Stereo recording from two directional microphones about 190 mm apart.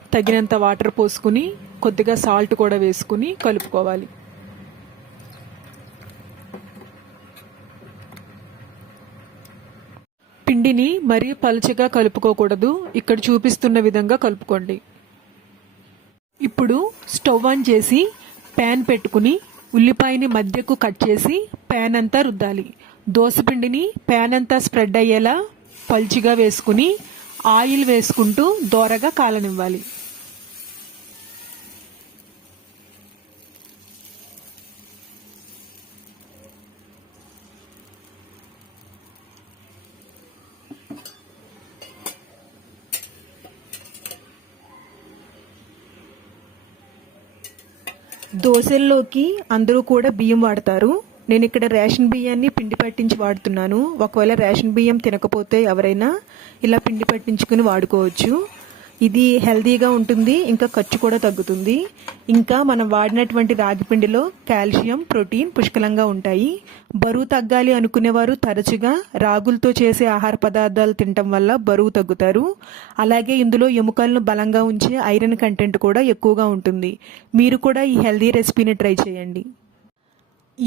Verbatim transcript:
తగినంత వాటర్ పోసుకుని కొద్దిగా సాల్ట్ కూడా వేసుకుని కలుపుకోవాలి. పిండిని మరీ పలుచగా కలుపుకోకూడదు, ఇక్కడ చూపిస్తున్న విధంగా కలుపుకోండి. ఇప్పుడు స్టవ్ ఆన్ చేసి ప్యాన్ పెట్టుకుని ఉల్లిపాయని మధ్యకు కట్ చేసి ప్యాన్ అంతా రుద్దాలి. దోసపిండిని ప్యాన్ అంతా స్ప్రెడ్ అయ్యేలా పలుచగా వేసుకుని ఆయిల్ వేసుకుంటూ దోరగా కాలనివ్వాలి. దోశల్లోకి అందరూ కూడా బియ్యం వాడతారు. నేను ఇక్కడ రేషన్ బియ్యాన్ని పిండి పట్టించి వాడుతున్నాను. ఒకవేళ రేషన్ బియ్యం తినకపోతే ఎవరైనా ఇలా పిండి పట్టించుకుని వాడుకోవచ్చు. ఇది హెల్తీగా ఉంటుంది, ఇంకా ఖర్చు కూడా తగ్గుతుంది. ఇంకా మనం వాడినటువంటి రాగి పిండిలో కాల్షియం, ప్రోటీన్ పుష్కలంగా ఉంటాయి. బరువు తగ్గాలి అనుకునేవారు తరచుగా రాగులతో చేసే ఆహార పదార్థాలు తినటం వల్ల బరువు తగ్గుతారు. అలాగే ఇందులో ఎముకలను బలంగా ఉంచే ఐరన్ కంటెంట్ కూడా ఎక్కువగా ఉంటుంది. మీరు కూడా ఈ హెల్తీ రెసిపీని ట్రై చేయండి.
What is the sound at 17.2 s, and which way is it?
Speech, 40° right (ahead or behind).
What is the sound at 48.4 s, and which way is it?
Speech, 40° right (ahead or behind).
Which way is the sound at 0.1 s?
45° right (ahead or behind).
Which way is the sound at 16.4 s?
45° right (ahead or behind).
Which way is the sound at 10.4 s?
50° right (ahead or behind).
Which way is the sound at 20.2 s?
45° right (ahead or behind).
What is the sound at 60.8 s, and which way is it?
Speech, 40° right (ahead or behind).